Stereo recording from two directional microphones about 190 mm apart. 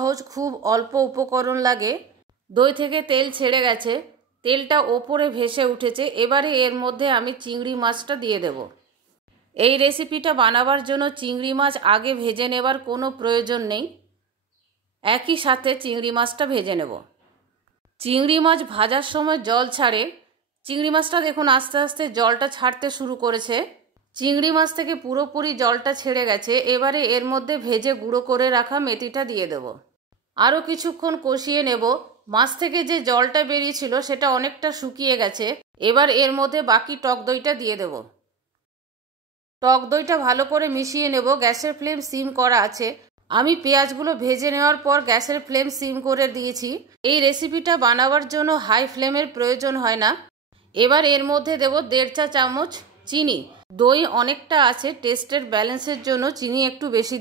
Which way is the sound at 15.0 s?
25° right (ahead or behind).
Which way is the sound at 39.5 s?
20° right (ahead or behind).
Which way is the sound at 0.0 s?
20° right (ahead or behind).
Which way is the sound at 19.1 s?
25° right (ahead or behind).